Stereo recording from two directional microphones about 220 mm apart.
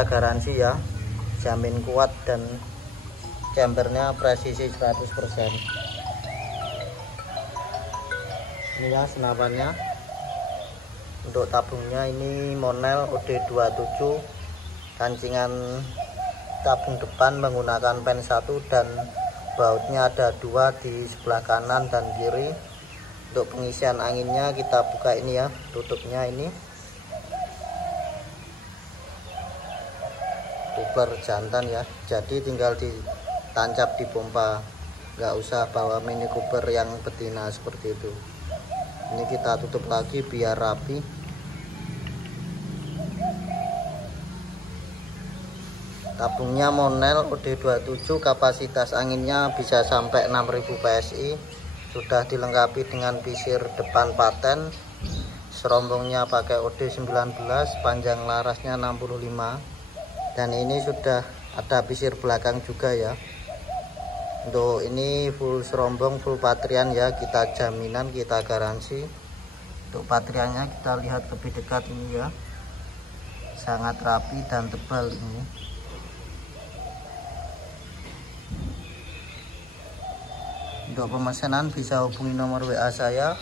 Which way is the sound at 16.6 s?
10° right (ahead or behind).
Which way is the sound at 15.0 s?
10° right (ahead or behind).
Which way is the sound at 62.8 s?
15° right (ahead or behind).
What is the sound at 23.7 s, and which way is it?
Speech, 10° right (ahead or behind).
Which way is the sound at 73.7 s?
10° right (ahead or behind).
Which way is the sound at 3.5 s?
5° right (ahead or behind).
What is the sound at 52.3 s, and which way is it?
Speech, 15° right (ahead or behind).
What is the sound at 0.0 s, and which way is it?
Speech, 10° right (ahead or behind).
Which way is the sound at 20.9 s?
10° right (ahead or behind).